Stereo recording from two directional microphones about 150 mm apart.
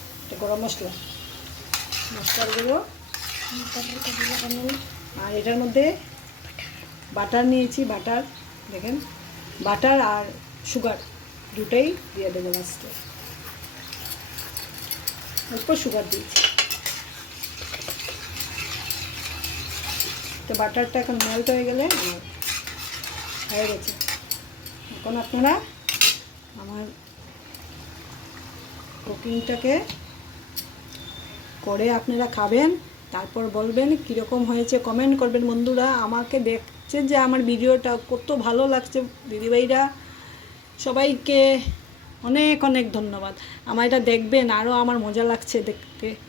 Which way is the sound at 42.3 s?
55° left (ahead or behind).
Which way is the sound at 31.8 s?
45° left (ahead or behind).